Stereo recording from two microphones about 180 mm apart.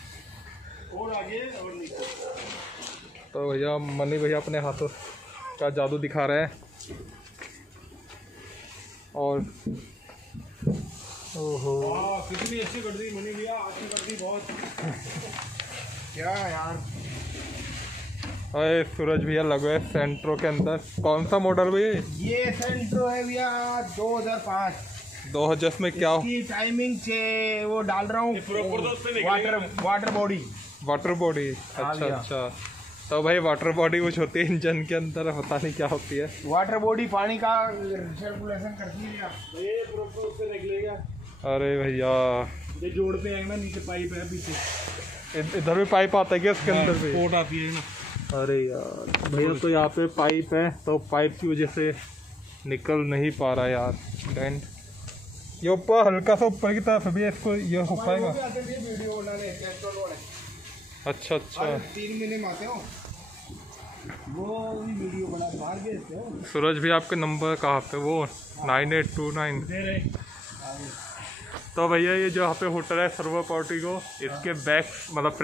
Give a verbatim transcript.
और आगे और नीचे। तो भैया मनी भैया अपने हाथों का जादू दिखा रहे हैं। और ओहो कितनी अच्छी कर दी मनी भैया, अच्छी कर दी बहुत। क्या यार। अरे सूरज भैया लगे सेंट्रो के अंदर। कौन सा मॉडल भैया? ये सेंट्रो है भैया दो हज़ार पाँच। दो हज़ार में क्या टाइमिंग से वो डाल रहा हूँ water water body. Water body अच्छा अच्छा। तो भाई वाटर बॉडी कुछ होती है इंजन के अंदर, पता नहीं क्या होती है। वाटर बॉडी पानी का सर्कुलेशन करती है ये प्रॉपर उससे निकलेगा। अरे भैया ये जोड़ पे है ना, नीचे पाइप है पीछे। इधर भी पाइप आता है क्या इसके अंदर भी? पोर्ट आती है ना। अरे यार भैया तो यहाँ पे पाइप है, तो पाइप की वजह से निकल नहीं पा रहा यार डेंट। ये ऊपर हल्का सा ऊपर की तरफ है भैया, इसको ये हो पाएगा? अच्छा अच्छा तीन महीने में आते हो वो वीडियो बना बाहर भेजते हो। सूरज भी आपके नंबर कहाँ पे? वो नाइन एट टू नाइन। तो भैया ये जो यहाँ पे होटल है सर्वर पार्टी को, इसके बैक मतलब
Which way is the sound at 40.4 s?
55° right (ahead or behind).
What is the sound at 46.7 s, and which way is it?
Speech, 45° right (ahead or behind).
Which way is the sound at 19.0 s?
5° left (ahead or behind).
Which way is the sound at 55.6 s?
5° left (ahead or behind).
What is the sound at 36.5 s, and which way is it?
Speech, 15° left (ahead or behind).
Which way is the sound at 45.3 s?
5° right (ahead or behind).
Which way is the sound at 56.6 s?
5° left (ahead or behind).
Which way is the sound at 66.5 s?
5° left (ahead or behind).